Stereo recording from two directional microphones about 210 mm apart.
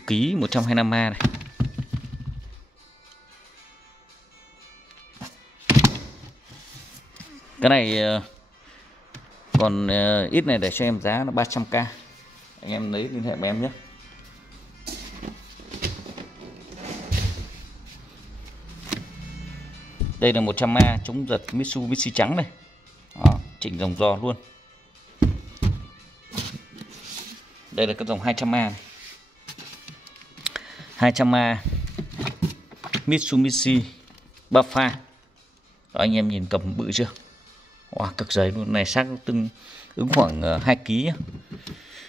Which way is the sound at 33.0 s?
5° right (ahead or behind).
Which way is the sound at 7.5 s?
5° left (ahead or behind).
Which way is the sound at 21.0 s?
10° left (ahead or behind).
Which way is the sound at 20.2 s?
5° left (ahead or behind).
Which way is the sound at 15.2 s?
35° right (ahead or behind).